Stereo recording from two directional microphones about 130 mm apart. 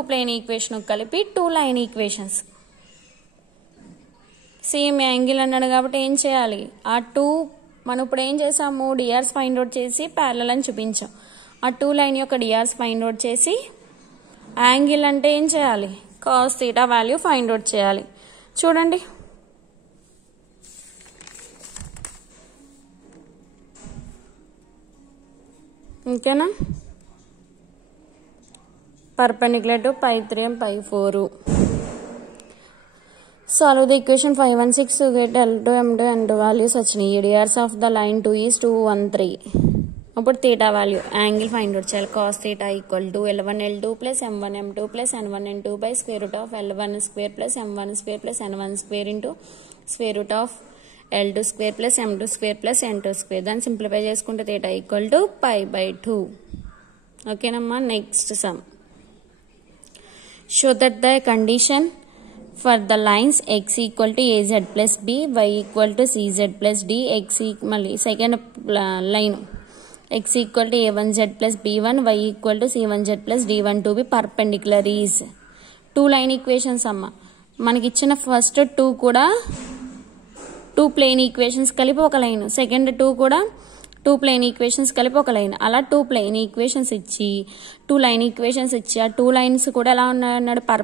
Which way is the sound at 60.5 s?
60° right (ahead or behind).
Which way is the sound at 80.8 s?
45° right (ahead or behind).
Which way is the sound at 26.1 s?
15° right (ahead or behind).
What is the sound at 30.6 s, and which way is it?
A woman's voice, 30° right (ahead or behind).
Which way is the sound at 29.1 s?
20° right (ahead or behind).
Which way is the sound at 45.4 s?
55° right (ahead or behind).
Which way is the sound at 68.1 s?
45° right (ahead or behind).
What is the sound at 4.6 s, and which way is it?
A woman's voice, 45° right (ahead or behind).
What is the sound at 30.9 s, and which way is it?
Speech, 45° right (ahead or behind).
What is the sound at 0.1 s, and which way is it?
A woman's voice, 40° right (ahead or behind).